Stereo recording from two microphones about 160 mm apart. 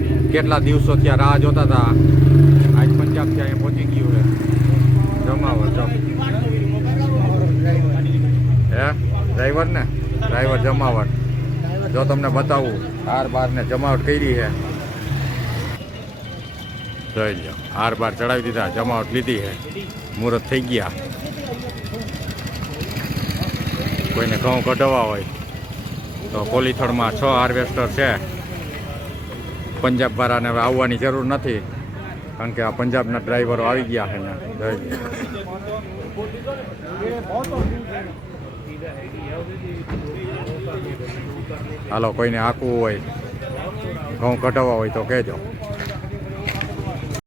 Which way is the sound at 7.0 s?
85° right.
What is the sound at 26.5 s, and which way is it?
Speech, 5° right (ahead or behind).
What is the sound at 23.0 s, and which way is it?
Vehicle, 75° right (ahead or behind).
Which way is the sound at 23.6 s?
85° right.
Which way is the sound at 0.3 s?
5° right (ahead or behind).